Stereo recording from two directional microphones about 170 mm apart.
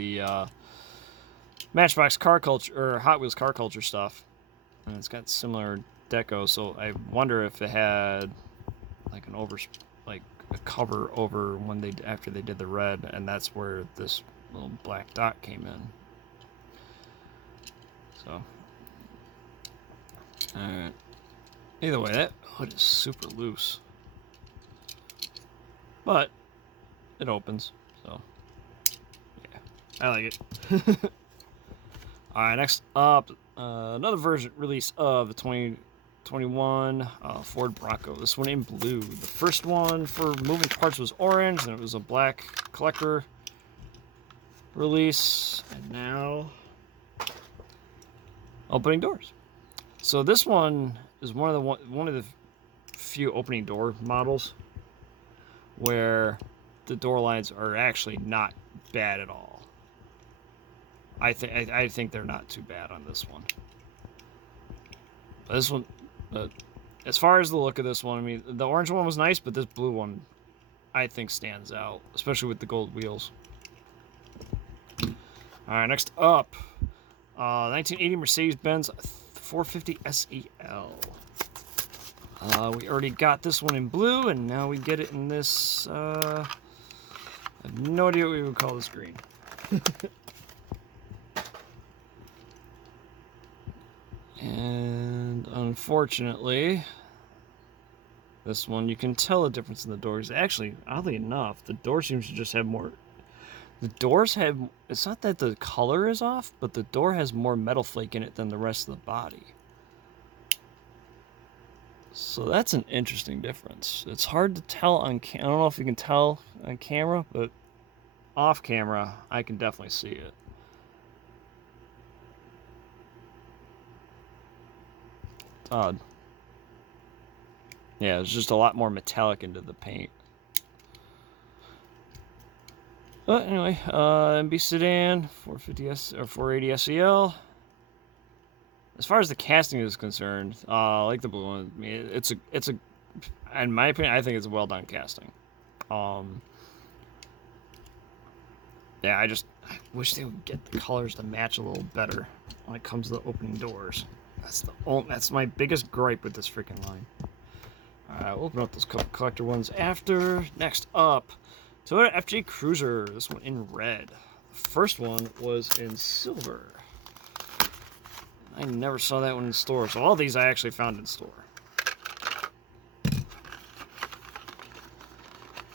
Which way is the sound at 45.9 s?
55° right (ahead or behind).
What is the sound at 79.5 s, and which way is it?
Speech, 45° right (ahead or behind).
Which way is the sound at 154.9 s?
40° right (ahead or behind).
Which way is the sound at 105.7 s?
75° right (ahead or behind).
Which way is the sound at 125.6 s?
65° right (ahead or behind).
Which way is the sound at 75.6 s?
40° right (ahead or behind).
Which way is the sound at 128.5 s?
60° right (ahead or behind).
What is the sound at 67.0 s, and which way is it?
Speech, 60° right (ahead or behind).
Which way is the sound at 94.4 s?
90° right.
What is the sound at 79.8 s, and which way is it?
Speech, 60° right (ahead or behind).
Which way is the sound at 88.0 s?
65° right (ahead or behind).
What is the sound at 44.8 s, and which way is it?
Speech, 70° right (ahead or behind).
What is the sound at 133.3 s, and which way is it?
Speech, 60° right (ahead or behind).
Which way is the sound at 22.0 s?
60° right (ahead or behind).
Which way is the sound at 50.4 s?
65° right (ahead or behind).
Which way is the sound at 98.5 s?
65° right (ahead or behind).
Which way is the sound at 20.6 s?
60° right (ahead or behind).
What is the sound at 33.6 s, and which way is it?
Speech, 70° right (ahead or behind).